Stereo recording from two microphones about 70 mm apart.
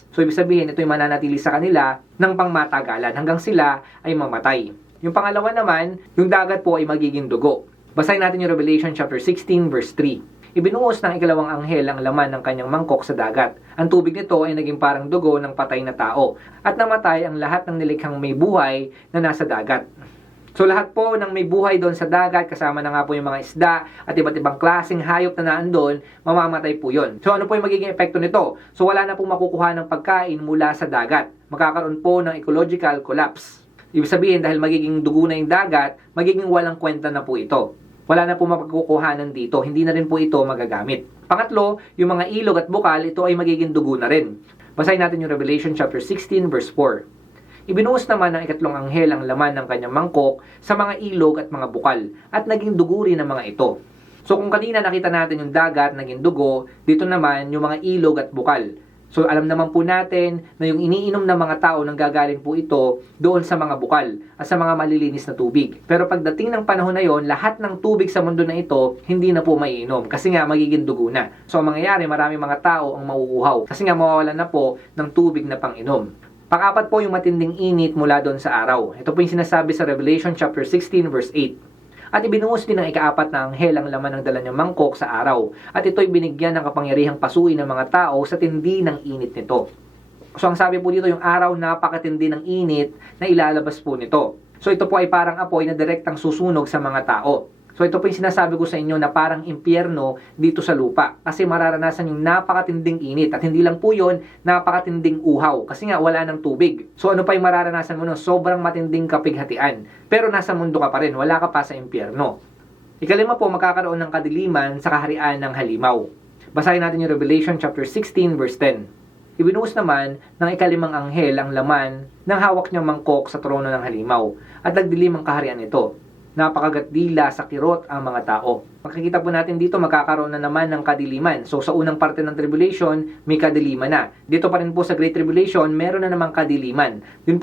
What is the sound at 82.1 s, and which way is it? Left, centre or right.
Speech, centre.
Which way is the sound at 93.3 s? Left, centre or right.
Centre.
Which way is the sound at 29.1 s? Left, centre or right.
Centre.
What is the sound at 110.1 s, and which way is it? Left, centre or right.
Speech, centre.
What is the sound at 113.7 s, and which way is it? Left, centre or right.
Speech, centre.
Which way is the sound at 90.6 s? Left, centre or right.
Centre.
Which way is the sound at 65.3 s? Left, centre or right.
Centre.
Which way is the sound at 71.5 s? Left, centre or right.
Centre.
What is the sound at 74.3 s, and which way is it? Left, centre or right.
Speech, right.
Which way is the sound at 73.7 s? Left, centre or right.
Right.